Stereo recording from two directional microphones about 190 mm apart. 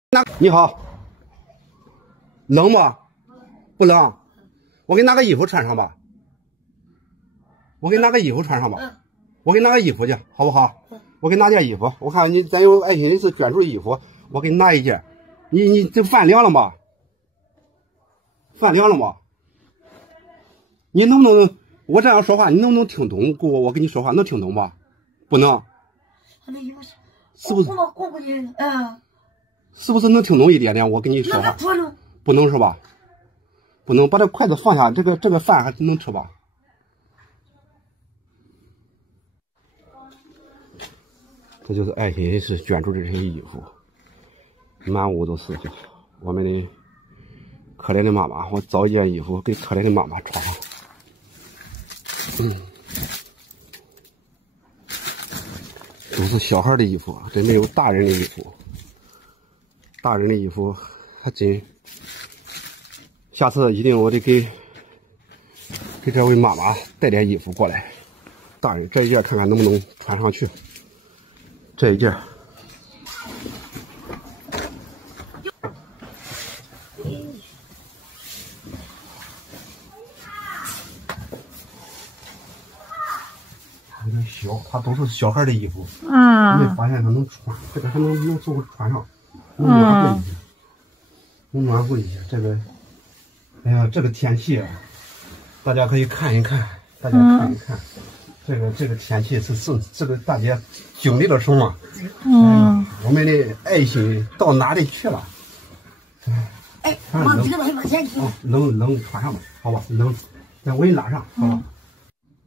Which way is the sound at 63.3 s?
40° right (ahead or behind).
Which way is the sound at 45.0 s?
30° right (ahead or behind).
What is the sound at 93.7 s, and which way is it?
Speech, 35° right (ahead or behind).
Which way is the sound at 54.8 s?
65° left (ahead or behind).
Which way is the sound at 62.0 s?
65° left (ahead or behind).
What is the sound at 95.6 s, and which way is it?
Speech, 35° right (ahead or behind).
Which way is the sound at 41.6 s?
35° right (ahead or behind).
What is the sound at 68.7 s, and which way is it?
Speech, 35° right (ahead or behind).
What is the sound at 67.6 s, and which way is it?
Speech, 45° right (ahead or behind).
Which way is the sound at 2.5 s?
50° right (ahead or behind).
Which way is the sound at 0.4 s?
40° right (ahead or behind).